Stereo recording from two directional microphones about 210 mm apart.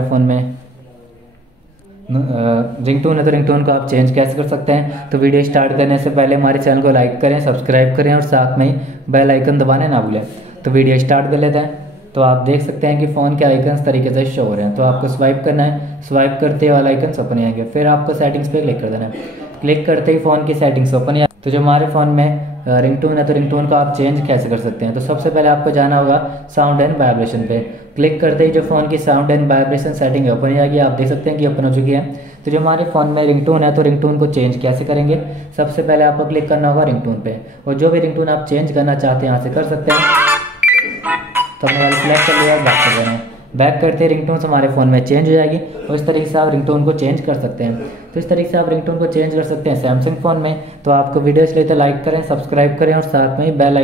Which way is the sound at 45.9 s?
25° right (ahead or behind).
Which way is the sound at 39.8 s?
10° right (ahead or behind).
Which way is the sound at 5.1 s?
45° right (ahead or behind).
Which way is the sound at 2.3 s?
30° right (ahead or behind).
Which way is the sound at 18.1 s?
40° right (ahead or behind).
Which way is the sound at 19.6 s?
40° right (ahead or behind).